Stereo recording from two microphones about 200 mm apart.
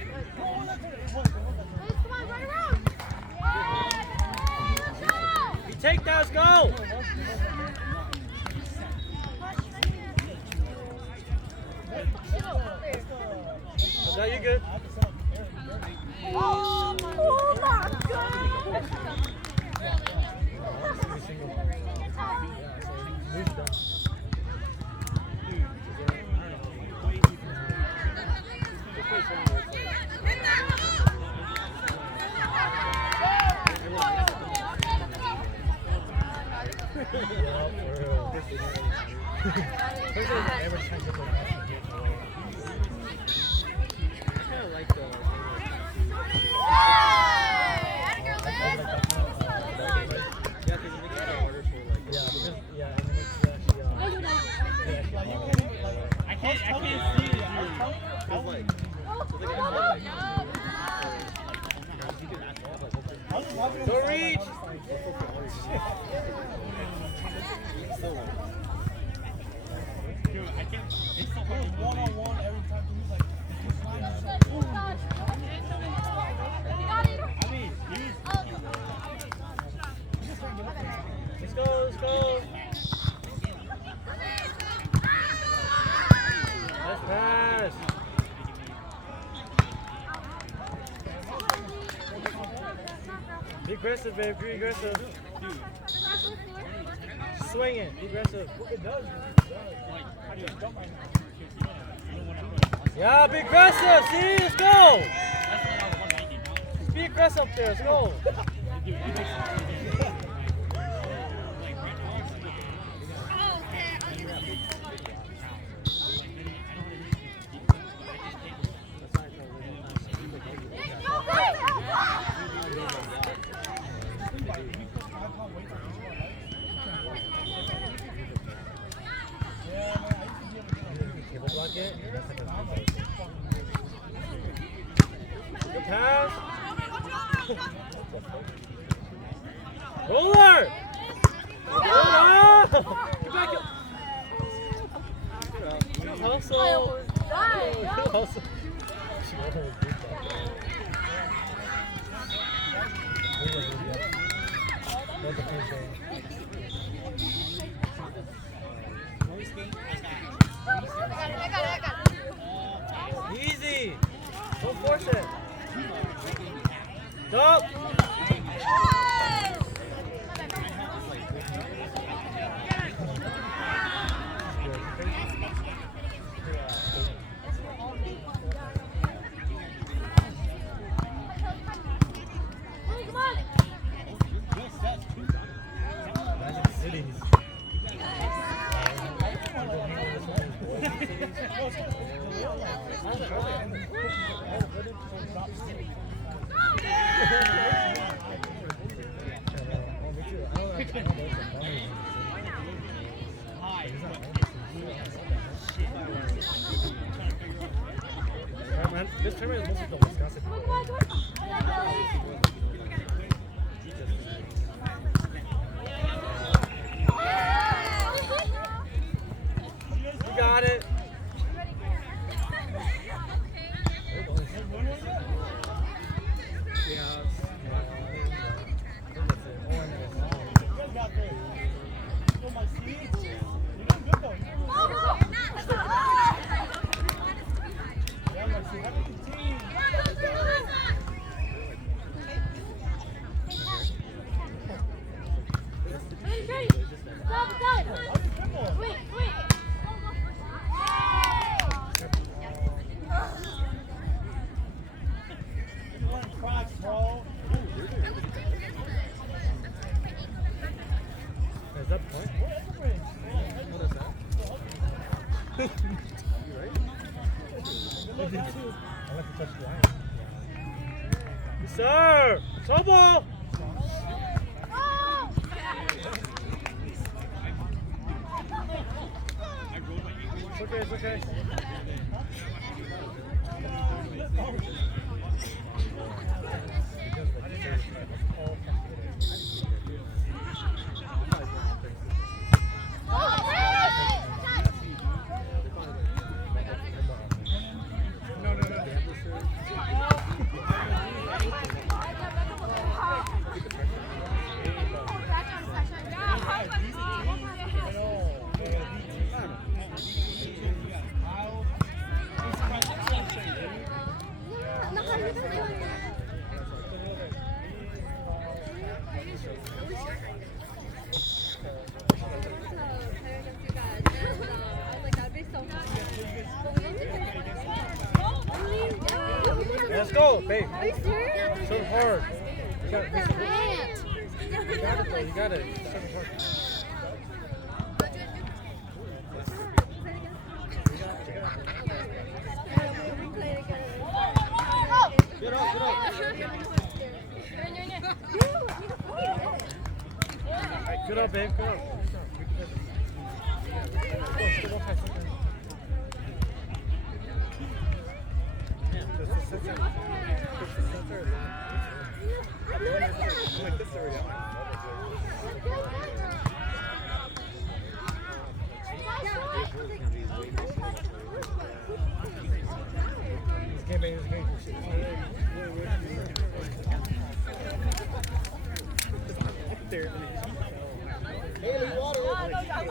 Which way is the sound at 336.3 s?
15° left (ahead or behind).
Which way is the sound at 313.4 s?
50° right (ahead or behind).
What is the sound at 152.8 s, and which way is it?
Run, 50° right (ahead or behind).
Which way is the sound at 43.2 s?
15° left (ahead or behind).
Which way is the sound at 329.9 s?
55° left (ahead or behind).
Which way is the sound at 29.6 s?
45° right (ahead or behind).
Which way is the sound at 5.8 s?
55° left (ahead or behind).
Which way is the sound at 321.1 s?
15° left (ahead or behind).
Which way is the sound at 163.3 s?
55° left (ahead or behind).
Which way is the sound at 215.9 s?
Centre (ahead or behind).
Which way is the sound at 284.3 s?
35° right (ahead or behind).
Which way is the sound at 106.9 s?
55° left (ahead or behind).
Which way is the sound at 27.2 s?
10° right (ahead or behind).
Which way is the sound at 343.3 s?
50° right (ahead or behind).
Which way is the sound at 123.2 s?
35° right (ahead or behind).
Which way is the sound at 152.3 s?
55° right (ahead or behind).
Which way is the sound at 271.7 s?
55° left (ahead or behind).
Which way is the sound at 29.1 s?
50° right (ahead or behind).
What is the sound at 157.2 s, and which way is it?
Basketball bounce, 15° left (ahead or behind).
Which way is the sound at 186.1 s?
20° right (ahead or behind).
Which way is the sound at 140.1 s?
55° left (ahead or behind).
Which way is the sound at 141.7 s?
20° right (ahead or behind).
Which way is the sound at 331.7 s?
55° left (ahead or behind).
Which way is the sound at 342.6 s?
60° right (ahead or behind).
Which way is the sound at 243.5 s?
15° left (ahead or behind).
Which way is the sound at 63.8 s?
55° left (ahead or behind).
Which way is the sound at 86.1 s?
40° right (ahead or behind).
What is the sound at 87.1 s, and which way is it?
Run, 50° left (ahead or behind).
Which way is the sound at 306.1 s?
10° left (ahead or behind).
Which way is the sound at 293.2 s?
20° right (ahead or behind).